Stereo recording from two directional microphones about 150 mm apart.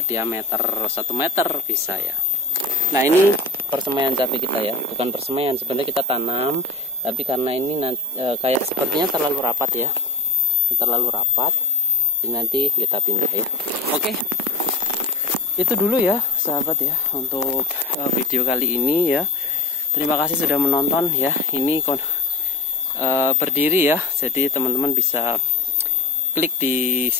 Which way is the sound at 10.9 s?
30° left (ahead or behind).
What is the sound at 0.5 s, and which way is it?
Speech, 45° left (ahead or behind).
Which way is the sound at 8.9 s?
30° right (ahead or behind).